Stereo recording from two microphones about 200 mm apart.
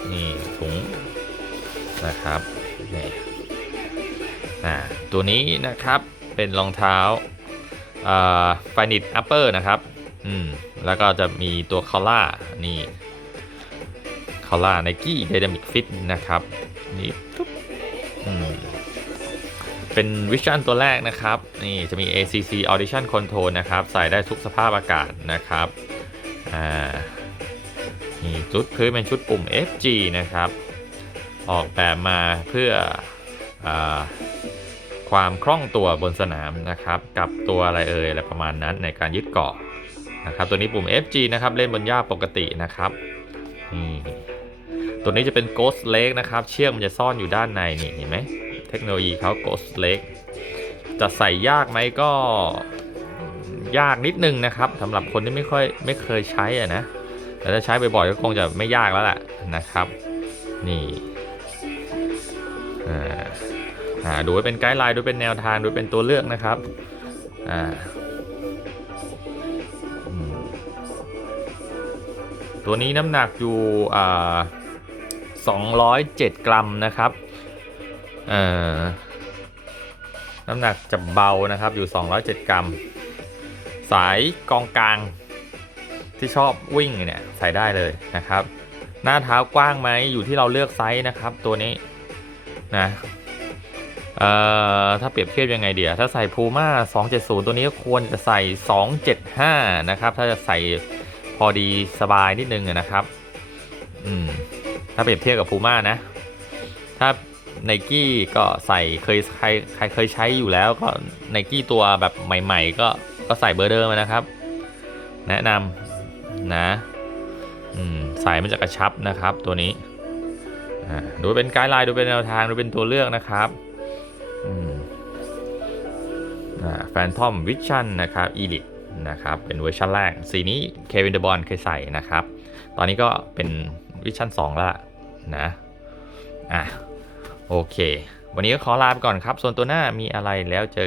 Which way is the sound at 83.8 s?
5° left (ahead or behind).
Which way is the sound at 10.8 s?
5° left (ahead or behind).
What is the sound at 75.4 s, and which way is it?
Speech, 25° left (ahead or behind).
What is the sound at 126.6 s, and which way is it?
Speech, 15° left (ahead or behind).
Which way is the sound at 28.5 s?
5° left (ahead or behind).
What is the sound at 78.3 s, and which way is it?
Speech, centre (ahead or behind).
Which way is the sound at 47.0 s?
5° left (ahead or behind).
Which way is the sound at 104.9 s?
10° left (ahead or behind).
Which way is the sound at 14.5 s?
5° left (ahead or behind).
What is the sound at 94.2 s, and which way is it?
Speech, 5° left (ahead or behind).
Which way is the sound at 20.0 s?
5° left (ahead or behind).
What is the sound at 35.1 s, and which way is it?
Speech, 5° left (ahead or behind).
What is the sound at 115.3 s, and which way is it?
Speech, 5° left (ahead or behind).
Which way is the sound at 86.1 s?
15° left (ahead or behind).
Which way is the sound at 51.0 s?
10° left (ahead or behind).